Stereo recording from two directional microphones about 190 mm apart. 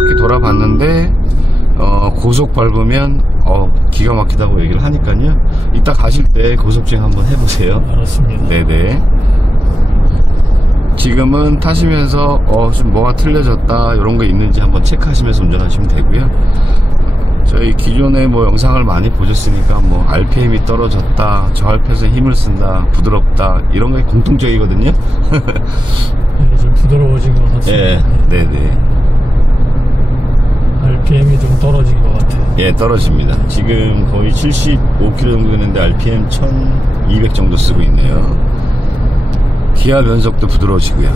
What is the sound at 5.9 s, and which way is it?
Speech, 30° right (ahead or behind).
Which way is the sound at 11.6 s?
30° right (ahead or behind).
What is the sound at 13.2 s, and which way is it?
Speech, 25° right (ahead or behind).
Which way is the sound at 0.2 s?
25° right (ahead or behind).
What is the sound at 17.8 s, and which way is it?
Speech, 25° right (ahead or behind).